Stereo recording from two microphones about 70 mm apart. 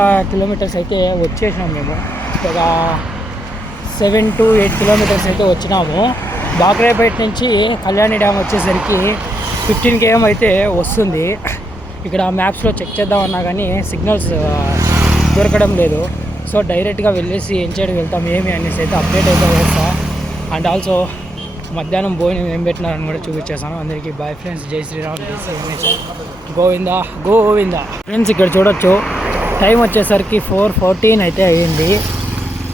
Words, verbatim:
Kilometres అయితే వచ్చేసినాం మేము. ఒక సెవెన్ టు ఎయిట్ కిలోమీటర్స్ అయితే వచ్చినాము. బాక్రాయపేట నుంచి కళ్యాణి డ్యామ్ వచ్చేసరికి ఫిఫ్టీన్ కేఎం అయితే వస్తుంది. ఇక్కడ మ్యాప్స్లో చెక్ చేద్దామన్నా కానీ సిగ్నల్స్ దొరకడం లేదు. సో డైరెక్ట్గా వెళ్ళేసి ఏం చేయడానికి వెళ్తాం ఏమి అనేసి అయితే అప్డేట్ అయితే వేస్తా. అండ్ ఆల్సో మధ్యాహ్నం భోజనం ఏం పెట్టినారని కూడా చూపించేసాను. అందరికీ బాయ్ ఫ్రెండ్స్, జై శ్రీరామ్, గోవిందా గోవిందా. ఫ్రెండ్స్ ఇక్కడ చూడొచ్చు టైం వచ్చేసరికి ఫోర్ ఫోర్టీన్ అయితే అయ్యింది.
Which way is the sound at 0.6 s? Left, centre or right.
Left.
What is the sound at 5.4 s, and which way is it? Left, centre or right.
Speech, left.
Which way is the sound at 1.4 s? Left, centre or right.
Left.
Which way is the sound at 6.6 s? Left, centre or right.
Left.